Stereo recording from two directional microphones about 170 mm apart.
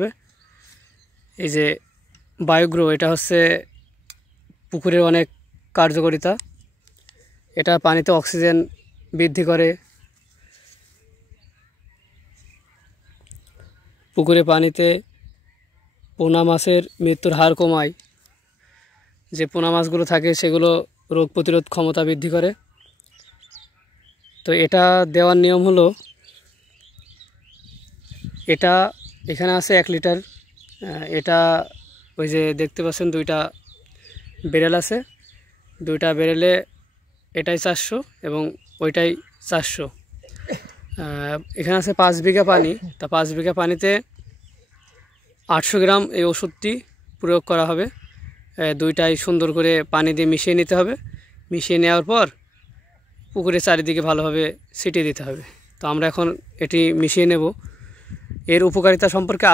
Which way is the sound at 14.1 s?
40° left (ahead or behind).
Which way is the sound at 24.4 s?
25° left (ahead or behind).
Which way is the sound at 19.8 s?
15° left (ahead or behind).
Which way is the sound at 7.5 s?
20° left (ahead or behind).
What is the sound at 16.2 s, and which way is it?
Speech, 40° left (ahead or behind).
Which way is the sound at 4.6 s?
10° left (ahead or behind).